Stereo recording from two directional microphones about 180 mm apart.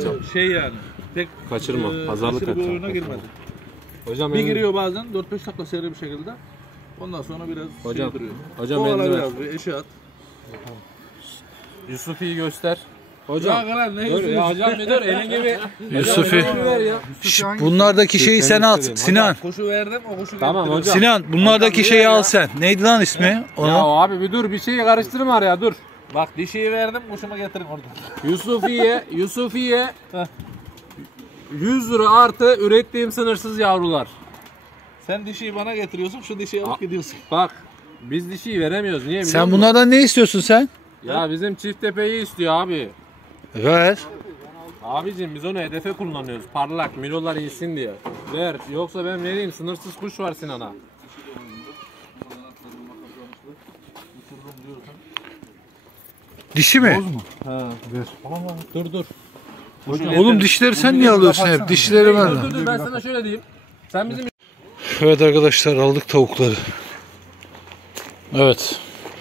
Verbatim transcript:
Şey yani pek kaçırma, e, pazarlık oyuna girmedi. Hocam bir emin... giriyor bazen dört beş dakika seri bir şekilde. Ondan sonra biraz hocam, şey duruyor. Hocam elini biraz bir eşe at. Yusufi'yi göster. Hocam ya, ne dur ya hocam ne dur elin gibi. Yusufi. Bunlardaki şeyi sen al Sinan. Kuşu verdim o kuşu tamam, hocam. Sinan bunlardaki şeyi al sen. Neydi lan ismi? Onu... Ya abi bir dur bir şeyi karıştırma araya dur. Bak dişiyi verdim kuşuma getirin orada. Yusufi'ye Yusufi'ye yüz lira artı ürettiğim sınırsız yavrular. Sen dişiyi bana getiriyorsun şu dişiyi alıp gidiyorsun. Bak biz dişiyi veremiyoruz niye? Sen bunlardan ne istiyorsun sen? Ya bizim çift tepeyi istiyor abi. Ver. Abicim biz onu hedefe kullanıyoruz. Parlak, milolar insin diye. Ver. Yoksa ben vereyim. Sınırsız kuş var Sinan'a. Dişi mi? Mu? Ha, ver. Aa, dur dur. Hocam, oğlum dişleri sen niye alıyorsun hep? Dişleri ben. Dur, dur, dur, ben sana şöyle diyeyim. Sen bizim... Evet arkadaşlar aldık tavukları. Evet.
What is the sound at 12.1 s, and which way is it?
A man's voice, 15° right (ahead or behind).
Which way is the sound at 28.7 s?
20° right (ahead or behind).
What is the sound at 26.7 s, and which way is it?
Speech, 35° left (ahead or behind).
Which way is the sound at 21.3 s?
5° left (ahead or behind).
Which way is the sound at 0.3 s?
70° left (ahead or behind).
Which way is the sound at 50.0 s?
Centre (ahead or behind).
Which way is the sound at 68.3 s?
25° left (ahead or behind).